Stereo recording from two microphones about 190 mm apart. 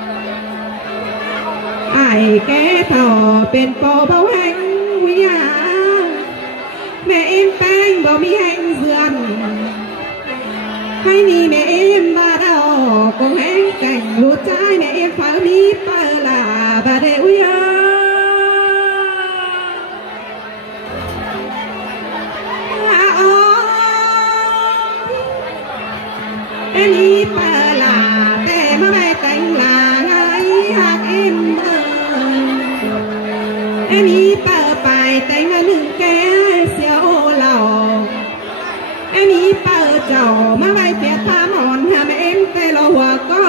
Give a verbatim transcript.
ไอ้แก่ต่อเป็นปอเบาแห้งวิยาแม่เอ็มแป้งบ่มีแห้งเสื่อมให้นี่แม่เอ็มบาดเอาคงแห้งแก่งรู้ใจแม่เอ็มฝ่ายนี้เปิดลาบาเดวิยาเอ็นี่เปิดลาแต่มาไม่แต่งลาไงหากเอ็มเอเอ็นี่เปิดไปแต่งมาหนึ่งแก้เสียวเหล่าเอ็นี่เปิดเจ้ามาไม่เปียกผ้าหมอนหาแม่เอ็มแต่เราหัวก็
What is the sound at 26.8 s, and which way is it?
Music, 35° right (ahead or behind).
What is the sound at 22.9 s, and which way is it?
Music, 35° right (ahead or behind).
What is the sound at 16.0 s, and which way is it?
Music, 35° right (ahead or behind).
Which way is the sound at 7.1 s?
35° right (ahead or behind).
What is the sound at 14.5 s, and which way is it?
A woman's voice, 35° right (ahead or behind).